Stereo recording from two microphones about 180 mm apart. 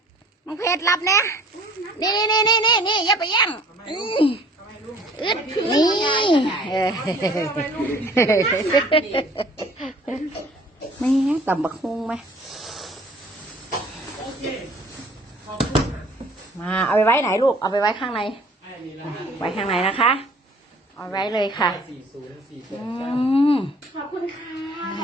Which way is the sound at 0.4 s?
15° left (ahead or behind).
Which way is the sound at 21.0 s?
20° left (ahead or behind).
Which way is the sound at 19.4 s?
30° left (ahead or behind).